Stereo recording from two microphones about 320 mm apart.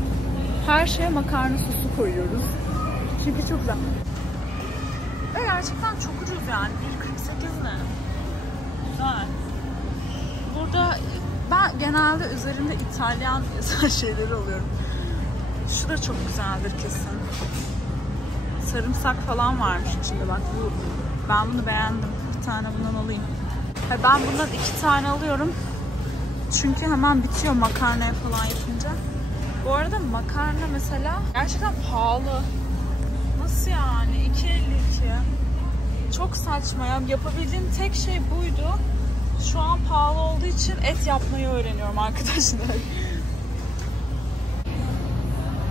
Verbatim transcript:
Her şeye makarna sosu koyuyoruz. Çünkü çok güzel. Ve gerçekten çok ucuz yani. bir kırk sekiz ne? Güzel. Burada ben genelde üzerinde İtalyan şeyleri alıyorum. Şu da çok güzeldir kesin. Sarımsak falan varmış içinde bak. Bu, ben bunu beğendim. Bir tane bundan alayım. Ben bundan iki tane alıyorum. Çünkü hemen bitiyor makarnaya falan yapınca. Bu arada makarna mesela gerçekten pahalı. Nasıl yani? iki elli iki. Çok saçma ya. Yapabildiğim tek şey buydu. Şu an pahalı olduğu için et yapmayı öğreniyorum arkadaşlar.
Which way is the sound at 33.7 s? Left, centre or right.
Centre.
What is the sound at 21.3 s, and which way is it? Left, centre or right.
A woman's voice, centre.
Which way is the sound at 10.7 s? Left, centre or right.
Centre.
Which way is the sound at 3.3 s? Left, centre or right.
Centre.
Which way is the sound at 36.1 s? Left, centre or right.
Centre.